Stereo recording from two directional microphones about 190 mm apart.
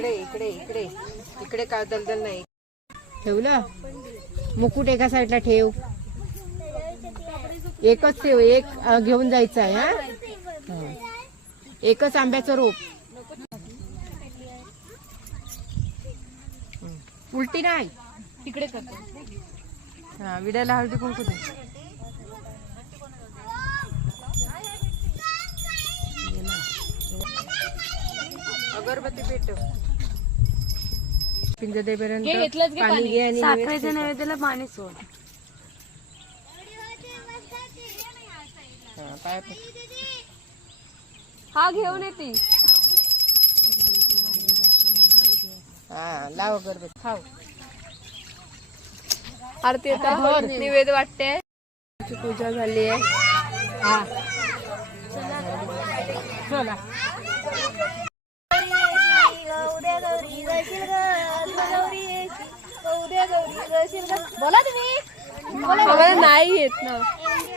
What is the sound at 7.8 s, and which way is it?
Speech, 65° right (ahead or behind).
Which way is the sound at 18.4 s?
35° right (ahead or behind).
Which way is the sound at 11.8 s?
80° right.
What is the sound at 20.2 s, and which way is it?
Speech, 65° right (ahead or behind).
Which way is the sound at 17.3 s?
55° right (ahead or behind).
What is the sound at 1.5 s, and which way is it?
Speech, centre (ahead or behind).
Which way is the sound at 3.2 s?
75° right (ahead or behind).